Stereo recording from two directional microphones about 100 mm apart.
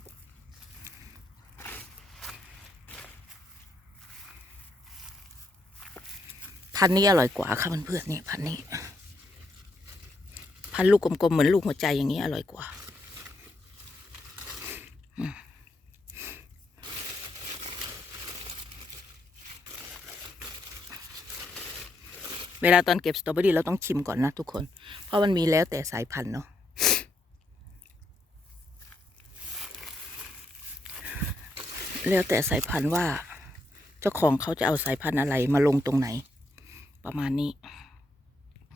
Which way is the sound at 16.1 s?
20° right (ahead or behind).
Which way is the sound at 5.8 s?
10° left (ahead or behind).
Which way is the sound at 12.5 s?
15° right (ahead or behind).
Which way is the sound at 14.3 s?
20° right (ahead or behind).